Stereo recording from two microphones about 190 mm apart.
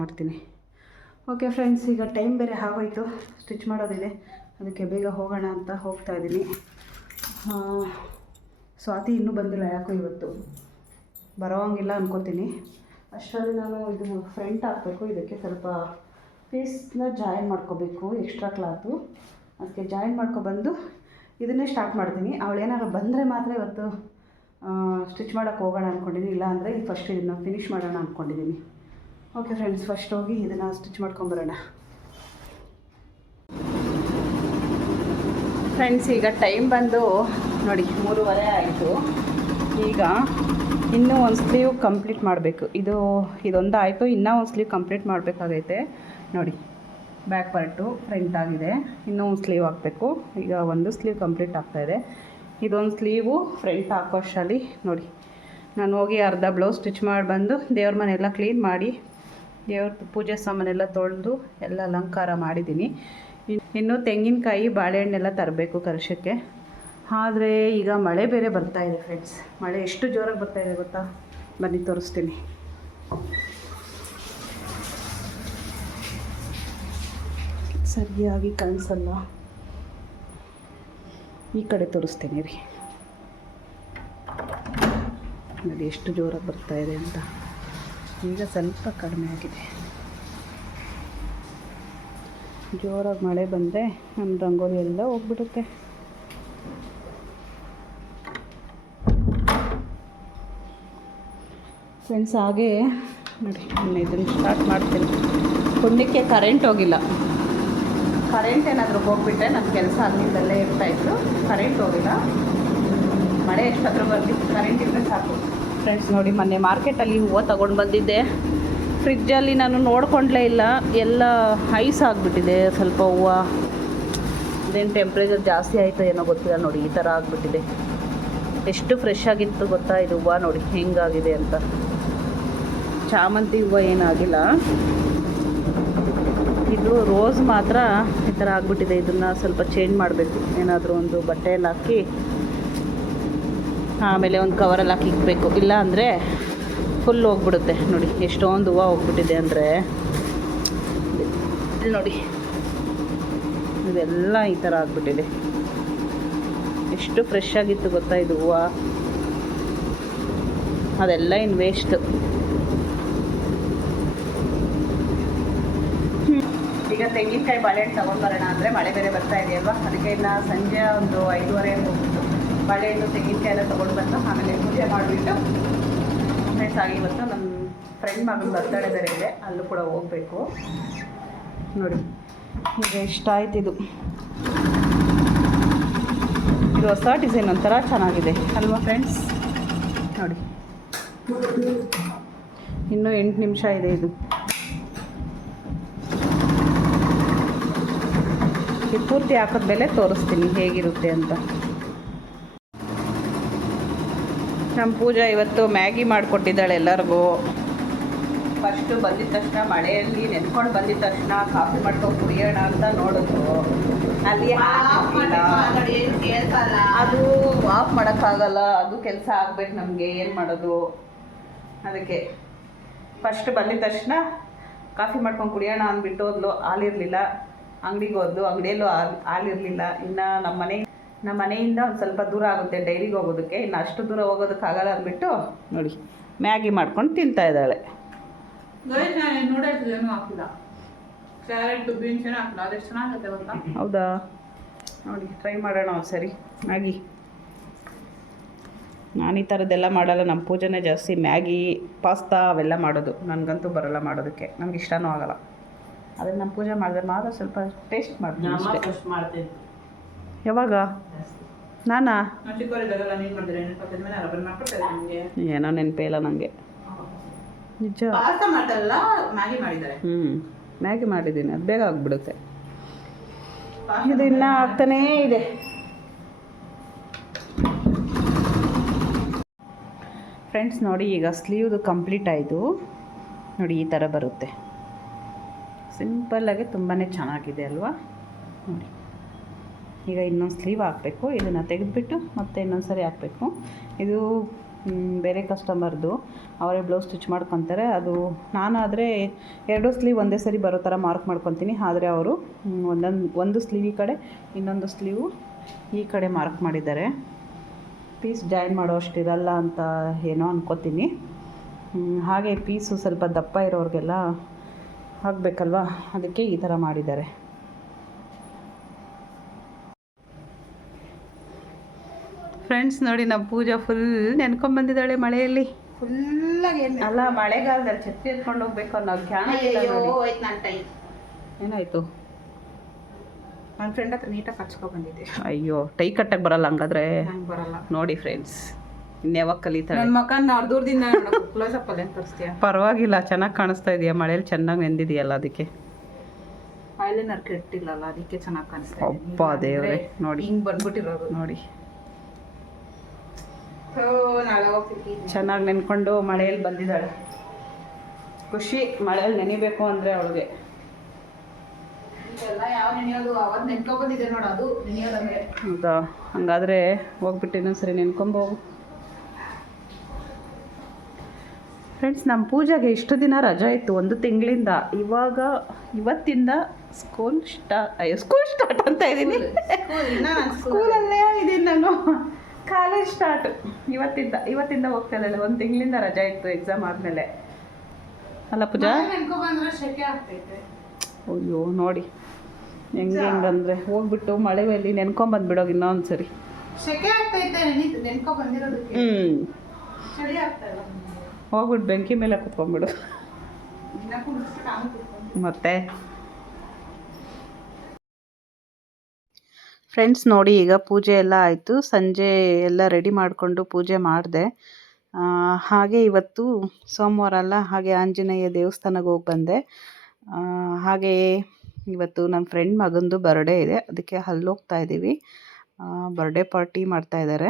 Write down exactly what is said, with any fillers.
ಮಾಡ್ತೀನಿ. Okay friends, ಈಗ time ಬೇರೆ ಆಗೋಯ್ತು, ಸ್ಟಿಚ್ ಮಾಡೋದಿದೆ, ಅದಕ್ಕೆ ಬೇಗ ಹೋಗೋಣ ಅಂತ ಹೋಗ್ತಾ ಇದ್ದೀನಿ. ಸ್ವಾತಿ ಇನ್ನೂ ಬಂದಿಲ್ಲ ಯಾಕೋ ಇವತ್ತು, ಬರೋವಂಗಿಲ್ಲ ಅನ್ಕೋತೀನಿ. ಅಷ್ಟರಲ್ಲಿ ನಾನು ಇದು ಫ್ರಂಟ್ ಹಾಕಬೇಕು, ಇದಕ್ಕೆ ಸ್ವಲ್ಪ ಪೀಸ್ನ ಜಾಯಿನ್ ಮಾಡ್ಕೋಬೇಕು, ಎಕ್ಸ್ಟ್ರಾ ಕ್ಲಾತು, ಅದಕ್ಕೆ ಜಾಯಿನ್ ಮಾಡ್ಕೊಬಂದು ಇದನ್ನೇ ಸ್ಟಾರ್ಟ್ ಮಾಡ್ತೀನಿ. ಅವಳು ಏನಾದ್ರು ಬಂದರೆ ಮಾತ್ರ ಇವತ್ತು ಸ್ಟಿಚ್ ಮಾಡೋಕ್ಕೆ ಹೋಗೋಣ ಅಂದ್ಕೊಂಡಿದ್ದೀನಿ, ಇಲ್ಲ ಅಂದರೆ ಫಸ್ಟ್ ಇದನ್ನು ಫಿನಿಷ್ ಮಾಡೋಣ ಅಂದ್ಕೊಂಡಿದ್ದೀನಿ. ಓಕೆ ಫ್ರೆಂಡ್ಸ್, ಫಸ್ಟ್ ಹೋಗಿ ಇದನ್ನು ಸ್ಟಿಚ್ ಮಾಡ್ಕೊಂಬರೋಣ. ಫ್ರೆಂಡ್ಸ್, ಈಗ ಟೈಮ್ ಬಂದು ನೋಡಿ ಮೂರುವರೆ ಆಯಿತು. ಈಗ ಇನ್ನೂ ಒಂದು ಸ್ಲೀವ್ ಕಂಪ್ಲೀಟ್ ಮಾಡಬೇಕು. ಇದು ಇದೊಂದು ಆಯಿತು, ಇನ್ನೂ ಒಂದು ಸ್ಲೀವ್ ಕಂಪ್ಲೀಟ್ ಮಾಡಬೇಕಾಗೈತೆ. ನೋಡಿ, ಬ್ಯಾಕ್ ಪಾರ್ಟು ಫ್ರಂಟ್ ಆಗಿದೆ, ಇನ್ನೂ ಒಂದು ಸ್ಲೀವ್ ಹಾಕಬೇಕು. ಈಗ ಒಂದು ಸ್ಲೀವ್ ಕಂಪ್ಲೀಟ್ ಆಗ್ತಾಯಿದೆ. ಇದೊಂದು ಸ್ಲೀವು ಫ್ರಂಟ್ ಹಾಕೋಷ್ಟರಲ್ಲಿ ನೋಡಿ ನಾನು ಹೋಗಿ ಅರ್ಧ ಬ್ಲೌಸ್ ಸ್ಟಿಚ್ ಮಾಡಿ ಬಂದು ದೇವ್ರ ಮನೆಯೆಲ್ಲ ಕ್ಲೀನ್ ಮಾಡಿ ದೇವ್ರ ಪೂಜೆ ಸಾಮಾನೆಲ್ಲ ತೊಳೆದು ಎಲ್ಲ ಅಲಂಕಾರ ಮಾಡಿದ್ದೀನಿ. ಇನ್ನು ತೆಂಗಿನಕಾಯಿ ಬಾಳೆಹಣ್ಣೆಲ್ಲ ತರಬೇಕು ಕಲಶಕ್ಕೆ. ಆದರೆ ಈಗ ಮಳೆ ಬೇರೆ ಬರ್ತಾಯಿದೆ ಫ್ರೆಂಡ್ಸ್, ಮಳೆ ಎಷ್ಟು ಜೋರಾಗಿ ಬರ್ತಾಯಿದೆ ಗೊತ್ತಾ, ಬನ್ನಿ ತೋರಿಸ್ತೀನಿ. ಸರಿಯಾಗಿ ಕಾಣಿಸಲ್ಲ, ಈ ಕಡೆ ತೋರಿಸ್ತೀನಿ ರೀ. ನೋಡಿ ಎಷ್ಟು ಜೋರಾಗಿ ಬರ್ತಾಯಿದೆ ಅಂತ. ಈಗ ಸ್ವಲ್ಪ ಕಡಿಮೆ ಆಗಿದೆ. ಜೋರಾಗಿ ಮಳೆ ಬಂದರೆ ನಮ್ಮ ರಂಗೋಲಿ ಎಲ್ಲ ಹೋಗ್ಬಿಡುತ್ತೆ. ಫ್ರೆಂಡ್ಸ್, ಹಾಗೆ ನೋಡಿ ನಾನು ಇದನ್ನು ಸ್ಟಾರ್ಟ್ ಮಾಡ್ತೀನಿ. ಪುಣ್ಯಕ್ಕೆ ಕರೆಂಟ್ ಹೋಗಿಲ್ಲ. ಕರೆಂಟ್ ಏನಾದರೂ ಹೋಗ್ಬಿಟ್ರೆ ನನ್ನ ಕೆಲಸ ಅಲ್ಲಿಂದಲ್ಲೇ ಇರ್ತಾಯಿತ್ತು. ಕರೆಂಟ್ ಹೋಗಿಲ್ಲ, ಮಳೆ ಎಷ್ಟಾದರೂ ಬರಲಿ, ಕರೆಂಟ್ ಇದ್ದರೆ ಸಾಕು. ಫ್ರೆಂಡ್ಸ್ ನೋಡಿ, ಮೊನ್ನೆ ಮಾರ್ಕೆಟಲ್ಲಿ ಹೂವು ತೊಗೊಂಡು ಬಂದಿದ್ದೆ. ಫ್ರಿಜ್ಜಲ್ಲಿ ನಾನು ನೋಡ್ಕೊಂಡ್ಲೇ ಇಲ್ಲ, ಎಲ್ಲ ಐಸ್ ಆಗಿಬಿಟ್ಟಿದೆ. ಸ್ವಲ್ಪ ಹೂವು ಅದೇನು ಟೆಂಪ್ರೇಚರ್ ಜಾಸ್ತಿ ಆಯಿತು ಏನೋ ಗೊತ್ತಿಲ್ಲ. ನೋಡಿ ಈ ಥರ ಆಗಿಬಿಟ್ಟಿದೆ. ಎಷ್ಟು ಫ್ರೆಶ್ ಆಗಿತ್ತು ಗೊತ್ತಾ ಇದು ಹೂವು, ನೋಡಿ ಹೆಂಗಾಗಿದೆ ಅಂತ. ಚಾಮಂತಿ ಹೂವು ಏನಾಗಿಲ್ಲ, ಇದು ರೋಸ್ ಮಾತ್ರ ಈ ಥರ ಆಗಿಬಿಟ್ಟಿದೆ. ಇದನ್ನು ಸ್ವಲ್ಪ ಚೇಂಜ್ ಮಾಡಬೇಕು, ಏನಾದರೂ ಒಂದು ಬಟ್ಟೆಯಲ್ಲಿ ಹಾಕಿ ಆಮೇಲೆ ಒಂದು ಕವರಲ್ಲಿ ಹಾಕಿ ಇಕ್ಬೇಕು. ಇಲ್ಲ ಅಂದರೆ ಫುಲ್ ಹೋಗ್ಬಿಡುತ್ತೆ. ನೋಡಿ ಎಷ್ಟೊಂದು ಹೂವು ಹೋಗ್ಬಿಟ್ಟಿದೆ ಅಂದರೆ, ನೋಡಿ ಇದೆಲ್ಲ ಈ ಥರ ಆಗಿಬಿಟ್ಟಿದೆ. ಎಷ್ಟು ಫ್ರೆಶ್ ಆಗಿತ್ತು ಗೊತ್ತಾ ಇದು ಹೂವು, ಅದೆಲ್ಲ ಇನ್ನು ವೇಸ್ಟ್. ಈಗ ತೆಂಗಿನಕಾಯಿ ಬಾಳೆಹಣ್ಣು ತೊಗೊಂಡ್ಬರೋಣ ಅಂದರೆ ಮಳೆ ಬೇರೆ ಬರ್ತಾ ಇದೆಯಲ್ವ, ಅದಕ್ಕೆ ಇನ್ನು ಸಂಜೆ ಒಂದು ಐದುವರೆ ಹೋಗ್ಬಿಟ್ಟು ಬಾಳೆಹಣ್ಣು ತೆಂಗಿನಕಾಯಿ ಎಲ್ಲ ತೊಗೊಂಡು ಬಂದು ಆಮೇಲೆ ಪೂಜೆ ಮಾಡಿಬಿಟ್ಟು ಫ್ರೆಂಡ್ಸ್ ಆಗಿ ಇವತ್ತು ನಮ್ಮ ಫ್ರೆಂಡ್ ಮಗನ ಬರ್ತಡೇ ಬೇರೆ ಇದೆ, ಅಲ್ಲೂ ಕೂಡ ಹೋಗಬೇಕು. ನೋಡಿ ಈಗ ಇಷ್ಟಾಯ್ತಿದು, ಇದು ಹೊಸ ಡಿಸೈನ್ ಒಂಥರ ಚೆನ್ನಾಗಿದೆ ಅಲ್ವಾ ಫ್ರೆಂಡ್ಸ್. ನೋಡಿ ಇನ್ನೂ ಎಂಟು ನಿಮಿಷ ಇದೆ. ಇದು ಇದು ಪೂರ್ತಿ ಹಾಕೋದ ಮೇಲೆ ತೋರಿಸ್ತೀನಿ ಹೇಗಿರುತ್ತೆ ಅಂತ. ನಮ್ಮ ಪೂಜಾ ಇವತ್ತು ಮ್ಯಾಗಿ ಮಾಡಿಕೊಟ್ಟಿದ್ದಾಳೆ ಎಲ್ಲರಿಗೂ. ಫಸ್ಟು ಬಂದಿದ ತಕ್ಷಣ ಮಳೆಯಲ್ಲಿ ನೆನ್ಕೊಂಡು ಬಂದಿದ ತಕ್ಷಣ ಕಾಫಿ ಮಾಡ್ಕೊಂಡು ಕುಡಿಯೋಣ ಅಂತ ನೋಡಿದ್ರು, ಅಲ್ಲಿ ಅದು ಆಫ್ ಮಾಡೋಕ್ಕಾಗಲ್ಲ, ಅದು ಕೆಲಸ ಆಗ್ಬೇಕು ನಮಗೆ, ಏನು ಮಾಡೋದು. ಅದಕ್ಕೆ ಫಸ್ಟ್ ಬಂದಿದ ತಕ್ಷಣ ಕಾಫಿ ಮಾಡ್ಕೊಂಡು ಕುಡಿಯೋಣ ಅಂದ್ಬಿಟ್ಟು ಹೋದ್ಲು. ಹಾಲಿರಲಿಲ್ಲ. ಅಂಗಡಿಗೆ ಹೋದ್ಲು, ಅಂಗಡಿಯಲ್ಲೂ ಹಾಲು ಹಾಲಿರಲಿಲ್ಲ. ಇನ್ನು ನಮ್ಮ ಮನೆ ನಮ್ಮ ಮನೆಯಿಂದ ಒಂದು ಸ್ವಲ್ಪ ದೂರ ಆಗುತ್ತೆ ಡೈರಿಗೆ ಹೋಗೋದಕ್ಕೆ. ಇನ್ನು ಅಷ್ಟು ದೂರ ಹೋಗೋದಕ್ಕಾಗಲ್ಲ ಅಂದ್ಬಿಟ್ಟು ನೋಡಿ ಮ್ಯಾಗಿ ಮಾಡ್ಕೊಂಡು ತಿಂತಾ ಇದ್ದಾಳೆ. ಹೌದಾ, ನೋಡಿ ಟ್ರೈ ಮಾಡೋಣ ಒಂದ್ಸರಿ ಮ್ಯಾಗಿ. ನಾನು ಈ ಥರದ್ದೆಲ್ಲ ಮಾಡಲ್ಲ. ನಮ್ಮ ಪೂಜೆನೇ ಜಾಸ್ತಿ ಮ್ಯಾಗಿ ಪಾಸ್ತಾ ಅವೆಲ್ಲ ಮಾಡೋದು. ನನಗಂತೂ ಬರೋಲ್ಲ ಮಾಡೋದಕ್ಕೆ, ನಮ್ಗೆ ಇಷ್ಟನೂ ಆಗಲ್ಲ. ಅದನ್ನು ನಮ್ಮ ಪೂಜೆ ಮಾಡಿದ್ರೆ ಮಾತ್ರ ಸ್ವಲ್ಪ ಟೇಸ್ಟ್ ಮಾಡ್ತೀನಿ ಅಷ್ಟೇ. ಯಾವಾಗ ನಾನಾ ಏನೋ ನೆನಪೇ ಇಲ್ಲ ನನಗೆ. ನಿಜ ಹ್ಞೂ ಮ್ಯಾಗಿ ಮಾಡಿದ್ದೀನಿ, ಅದು ಬೇಗ ಆಗಿಬಿಡುತ್ತೆ. ಇದು ಇನ್ನೂ ಆಗ್ತಾನೇ ಇದೆ. ಫ್ರೆಂಡ್ಸ್ ನೋಡಿ, ಈಗ ಸ್ಲೀವ್ದು ಕಂಪ್ಲೀಟ್ ಆಯಿತು. ನೋಡಿ ಈ ಥರ ಬರುತ್ತೆ. ಸಿಂಪಲ್ಲಾಗಿ ತುಂಬಾ ಚೆನ್ನಾಗಿದೆ ಅಲ್ವಾ. ನೋಡಿ ಈಗ ಇನ್ನೊಂದು ಸ್ಲೀವ್ ಹಾಕಬೇಕು. ಇದನ್ನು ತೆಗೆದುಬಿಟ್ಟು ಮತ್ತೆ ಇನ್ನೊಂದು ಸರಿ ಹಾಕಬೇಕು. ಇದು ಬೇರೆ ಕಸ್ಟಮರ್ದು, ಅವರೇ ಬ್ಲೌಸ್ ಸ್ಟಿಚ್ ಮಾಡ್ಕೊತಾರೆ. ಅದು ನಾನಾದರೆ ಎರಡು ಸ್ಲೀವ್ ಒಂದೇ ಸರಿ ಬರೋ ಥರ ಮಾರ್ಕ್ ಮಾಡ್ಕೊತೀನಿ. ಆದರೆ ಅವರು ಒಂದೊಂದು ಒಂದು ಸ್ಲೀವ್ ಈ ಕಡೆ, ಇನ್ನೊಂದು ಸ್ಲೀವು ಈ ಕಡೆ ಮಾರ್ಕ್ ಮಾಡಿದ್ದಾರೆ. ಪೀಸ್ ಜಾಯಿನ್ ಮಾಡೋ ಅಷ್ಟಿರಲ್ಲ ಅಂತ ಏನೋ ಅನ್ಕೋತೀನಿ. ಹಾಗೆ ಪೀಸು ಸ್ವಲ್ಪ ದಪ್ಪ ಇರೋರಿಗೆಲ್ಲ ಹಾಕಬೇಕಲ್ವ, ಅದಕ್ಕೆ ಈ ಥರ ಮಾಡಿದ್ದಾರೆ. ಫ್ರೆಂಡ್ಸ್ ನೋಡಿ, ನಮ್ಮ ಪೂಜಾ ಫುಲ್ ನೆನ್ಕೊಂಡ್ಬಂದಿದ್ದಾಳೆ ಮಳೆಯಲ್ಲಿ. ಫುಲ್ಲಾಗಿ ಅಲ್ಲ, ಮಳೆಗಾಲದಲ್ಲಿ ಛತ್ರಿ ಎತ್ಕೊಂಡು ಹೋಗ್ಬೇಕು ಅನ್ನೋ ಜ್ಞಾನ ಏನಾಯಿತು? ನನ್ನ ಫ್ರೆಂಡ್ ಹತ್ರ ನೀಟಾಗಿ ಕಚ್ಕೊಂಡು ಬಂದಿದ್ದೆ. ಅಯ್ಯೋ, ಟೈ ಕಟ್ಟಕ್ಕೆ ಬರಲ್ಲ ಹಂಗಾದ್ರೆ? ಬರಲ್ಲ ನೋಡಿ ಫ್ರೆಂಡ್ಸ್, ಇನ್ಯಾವಾಗ ಕಲಿತಾಳೆ? ನನ್ನ ಮಕ್ಕನ ಅವ್ರ ದೂರದಿಂದ ಕ್ಲೋಸ್ ಅಪ್ ಅಲ್ಲಿ ತೋರಿಸ್ತೀಯ? ಪರವಾಗಿಲ್ಲ, ಚೆನ್ನಾಗಿ ಕಾಣಿಸ್ತಾ ಇದೆಯಾ? ಮಳೇಲಿ ಚೆನ್ನಾಗಿ ನೆಂದಿದೆಯಲ್ಲ ಅದಕ್ಕೆ. ಐಲೈನರ್ ಕೆಟ್ಟಿಲ್ಲಲ್ಲ ಅದಕ್ಕೆ ಚೆನ್ನಾಗಿ ಕಾಣಿಸ್ತಾ ಇದೆ. ಅಪ್ಪ ದೇವ್ರೆ, ನೋಡಿ ಹಿಂಗೆ ಬಂದ್ಬಿಟ್ಟಿರೋದು ನೋಡಿ. ಚೆನ್ನಾಗಿ ನೆನ್ಕೊಂಡು ಮಳೆಯಲ್ಲಿ ಬಂದಿದ್ದಾಳೆ. ಖುಷಿ ಮಳೆಯಲ್ಲಿ ನೆನಿಬೇಕು ಅಂದರೆ ಅವಳಿಗೆ. ಹೌದಾ, ಹಂಗಾದ್ರೆ ಹೋಗ್ಬಿಟ್ಟು ಇನ್ನೊಂದ್ಸರಿ ನೆನ್ಕೊಂಬೋಗು. ಫ್ರೆಂಡ್ಸ್, ನಮ್ಮ ಪೂಜೆಗೆ ಇಷ್ಟು ದಿನ ರಜಾ ಇತ್ತು, ಒಂದು ತಿಂಗಳಿಂದ. ಇವಾಗ ಇವತ್ತಿಂದ ಸ್ಕೂಲ್ ಸ್ಟಾರ್ಟ್ ಸ್ಕೂಲ್ ಸ್ಟಾರ್ಟ್ ಅಂತ ಇದ್ದೀನಿ. ಸ್ಕೂಲಲ್ಲೇ ಇದ್ದೀನಿ ನಾನು. ಕಾಲೇಜ್ ಸ್ಟಾರ್ಟ್ ಇವತ್ತಿಂದ ಇವತ್ತಿಂದ ಹೋಗ್ತಾ ಇದ್ದಾಳೆ. ಒಂದು ತಿಂಗಳಿಂದ ರಜಾ ಇತ್ತು ಎಕ್ಸಾಮ್ ಆದಮೇಲೆ ಅಲ್ಲ ಪೂಜಾ? ಅಯ್ಯೋ ನೋಡಿ ಹೆಂಗೆ ಹೆಂಗಂದ್ರೆ ಹೋಗ್ಬಿಟ್ಟು ಮಳೆಯಲ್ಲಿ ನೆನ್ಕೊಂಬಂದ್ಬಿಡೋಗಿ ಇನ್ನೊಂದು ಸರಿ. ಹ್ಞೂ ಹೋಗ್ಬಿಟ್ಟು ಬೆಂಕಿ ಮೇಲೆ ಕುತ್ಕೊಂಡ್ಬಿಡು ಮತ್ತೆ. ಫ್ರೆಂಡ್ಸ್ ನೋಡಿ, ಈಗ ಪೂಜೆ ಎಲ್ಲ ಆಯಿತು. ಸಂಜೆ ಎಲ್ಲ ರೆಡಿ ಮಾಡಿಕೊಂಡು ಪೂಜೆ ಮಾಡಿದೆ. ಹಾಗೆ ಇವತ್ತು ಸೋಮವಾರ ಅಲ್ಲ, ಹಾಗೆ ಆಂಜನೇಯ ದೇವಸ್ಥಾನಕ್ಕೆ ಹೋಗಿ ಬಂದೆ. ಹಾಗೆ ಇವತ್ತು ನನ್ನ ಫ್ರೆಂಡ್ ಮಗಂದು ಬರ್ಡೇ ಇದೆ, ಅದಕ್ಕೆ ಅಲ್ಲಿ ಹೋಗ್ತಾ ಇದ್ದೀವಿ. ಬರ್ಡೇ ಪಾರ್ಟಿ ಮಾಡ್ತಾ ಇದ್ದಾರೆ.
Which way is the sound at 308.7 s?
20° right (ahead or behind).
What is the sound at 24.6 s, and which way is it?
Speech, 10° right (ahead or behind).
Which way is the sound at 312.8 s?
35° right (ahead or behind).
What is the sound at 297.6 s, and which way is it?
Speech, 10° right (ahead or behind).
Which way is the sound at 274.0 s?
15° right (ahead or behind).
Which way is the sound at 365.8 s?
15° right (ahead or behind).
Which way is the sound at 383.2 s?
15° right (ahead or behind).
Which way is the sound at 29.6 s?
10° right (ahead or behind).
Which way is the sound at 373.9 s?
Centre (ahead or behind).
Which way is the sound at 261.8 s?
5° right (ahead or behind).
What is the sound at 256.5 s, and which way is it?
Speech, 5° right (ahead or behind).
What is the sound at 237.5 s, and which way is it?
Speech, 10° right (ahead or behind).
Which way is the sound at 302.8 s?
5° left (ahead or behind).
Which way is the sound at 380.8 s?
5° right (ahead or behind).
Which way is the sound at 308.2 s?
20° right (ahead or behind).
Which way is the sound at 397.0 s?
15° left (ahead or behind).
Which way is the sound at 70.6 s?
20° left (ahead or behind).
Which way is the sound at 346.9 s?
10° left (ahead or behind).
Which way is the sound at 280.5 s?
5° left (ahead or behind).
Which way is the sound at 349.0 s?
15° right (ahead or behind).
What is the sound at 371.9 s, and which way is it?
A woman's voice, 5° right (ahead or behind).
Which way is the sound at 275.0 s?
25° right (ahead or behind).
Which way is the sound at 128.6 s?
5° right (ahead or behind).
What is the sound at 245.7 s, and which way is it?
Speech, centre (ahead or behind).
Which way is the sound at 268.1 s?
20° right (ahead or behind).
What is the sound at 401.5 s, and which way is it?
Speech, 10° right (ahead or behind).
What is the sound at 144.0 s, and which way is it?
Speech, centre (ahead or behind).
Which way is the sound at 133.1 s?
25° right (ahead or behind).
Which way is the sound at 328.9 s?
15° right (ahead or behind).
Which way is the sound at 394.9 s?
10° right (ahead or behind).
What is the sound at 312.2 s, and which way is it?
A woman's voice, 10° right (ahead or behind).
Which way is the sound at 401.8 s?
20° right (ahead or behind).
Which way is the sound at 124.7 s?
10° right (ahead or behind).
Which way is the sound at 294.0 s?
15° right (ahead or behind).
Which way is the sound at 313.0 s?
15° right (ahead or behind).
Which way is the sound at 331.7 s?
30° left (ahead or behind).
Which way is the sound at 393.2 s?
15° right (ahead or behind).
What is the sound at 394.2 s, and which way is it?
Speech, 25° right (ahead or behind).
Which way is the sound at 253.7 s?
Centre (ahead or behind).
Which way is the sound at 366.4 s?
5° right (ahead or behind).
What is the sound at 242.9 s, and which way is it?
Speech, 5° right (ahead or behind).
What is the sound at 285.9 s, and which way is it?
Speech, 10° right (ahead or behind).